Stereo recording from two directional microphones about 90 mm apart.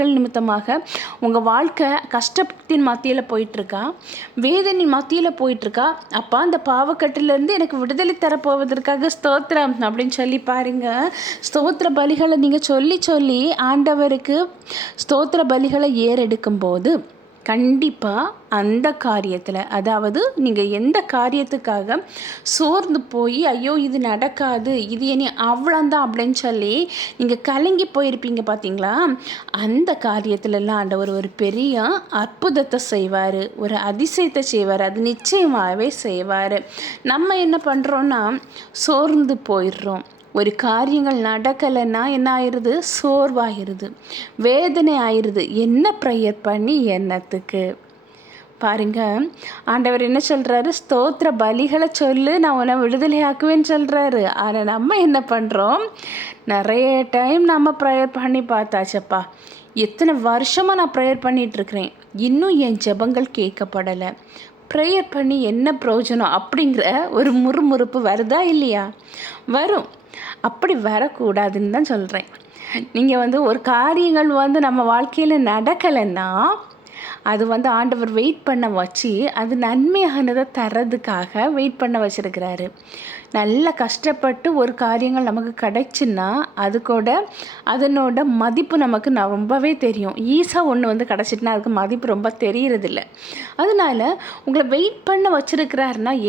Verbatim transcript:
நிமித்தமாக உங்கள் வாழ்க்கை கஷ்டத்தின் மத்தியில் போயிட்டுருக்கா, வேதனின் மத்தியில் போயிட்டுருக்கா. அப்பா அந்த பாவக்கட்டிலேருந்து எனக்கு விடுதலை தரப்போவதற்காக ஸ்தோத்திரம் அப்படின்னு சொல்லி பாருங்கள். ஸ்தோத்திர பலிகளை நீங்கள் சொல்லி சொல்லி ஆண்டவருக்கு ஸ்தோத்திர பலிகளை ஏறெடுக்கும்போது கண்டிப்பாக அந்த காரியத்தில், அதாவது நீங்கள் எந்த காரியத்துக்காக சோர்ந்து போய் ஐயோ இது நடக்காது, இது இனி அவ்வளோந்தான் அப்படின்னு சொல்லி நீங்கள் கலங்கி போயிருப்பீங்க பார்த்தீங்களா, அந்த காரியத்திலலாம் ஆண்டவர் ஒரு பெரிய அற்புதத்தை செய்வார், ஒரு அதிசயத்தை செய்வார். அது நிச்சயமாகவே செய்வார். நம்ம என்ன பண்ணுறோன்னா சோர்ந்து போயிடுறோம். ஒரு காரியங்கள் நடக்கலைன்னா என்ன ஆயிடுது, சோர்வாகிடுது, வேதனை ஆயிடுது. என்ன ப்ரேயர் பண்ணி என்னத்துக்கு பாருங்க. ஆண்டவர் என்ன சொல்கிறாரு, ஸ்தோத்திர பலிகளை சொல்லு, நான் உன்னை விடுதலையாக்குவேன்னு சொல்கிறாரு. ஆனால் நம்ம என்ன பண்ணுறோம், நிறைய டைம் நம்ம ப்ரேயர் பண்ணி பார்த்தாச்சப்பா, எத்தனை வருஷமாக நான் ப்ரேயர் பண்ணிகிட்ருக்கிறேன், இன்னும் என் ஜெபங்கள் கேட்கப்படலை, ப்ரேயர் பண்ணி என்ன பிரயோஜனம் அப்படிங்கிற ஒரு முறுமுறுப்பு வருதா இல்லையா? வரும். அப்படி வரக்கூடாதுன்னு தான் சொல்கிறேன். நீங்கள் வந்து ஒரு காரியங்கள் வந்து நம்ம வாழ்க்கையில் நடக்கலைன்னா அது வந்து ஆண்டவர் வெயிட் பண்ண வச்சு அது நன்மையானதை தரதுக்காக வெயிட் பண்ண வச்சுருக்கிறாரு. நல்ல கஷ்டப்பட்டு ஒரு காரியங்கள் நமக்கு கிடைச்சுன்னா அது கூட அதனோட மதிப்பு நமக்கு நான் ரொம்பவே தெரியும். ஈஸாக ஒன்று வந்து கிடச்சிட்டுனா அதுக்கு மதிப்பு ரொம்ப தெரியறதில்ல. அதனால் உங்களை வெயிட் பண்ண வச்சுருக்கிறாருன்னா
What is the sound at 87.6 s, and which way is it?
A woman's voice, 45° right (ahead or behind).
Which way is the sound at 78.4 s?
30° right (ahead or behind).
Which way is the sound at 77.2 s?
35° right (ahead or behind).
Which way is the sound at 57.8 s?
25° right (ahead or behind).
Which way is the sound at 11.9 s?
60° right (ahead or behind).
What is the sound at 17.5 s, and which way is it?
A woman's voice, 25° right (ahead or behind).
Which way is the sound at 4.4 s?
35° right (ahead or behind).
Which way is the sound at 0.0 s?
25° right (ahead or behind).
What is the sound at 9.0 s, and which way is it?
A woman's voice, 15° right (ahead or behind).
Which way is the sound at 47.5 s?
25° right (ahead or behind).